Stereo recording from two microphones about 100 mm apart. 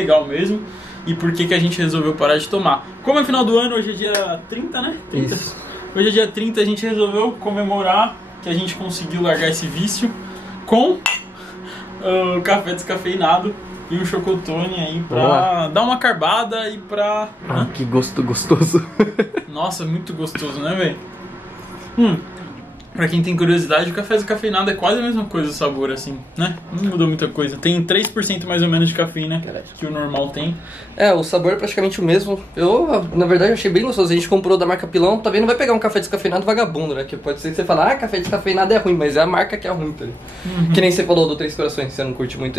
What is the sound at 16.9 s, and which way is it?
Speech, 10° right (ahead or behind).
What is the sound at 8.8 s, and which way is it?
A man's voice, 10° left (ahead or behind).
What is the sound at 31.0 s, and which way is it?
A man's voice, centre (ahead or behind).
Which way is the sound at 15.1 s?
15° left (ahead or behind).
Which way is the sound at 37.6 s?
15° right (ahead or behind).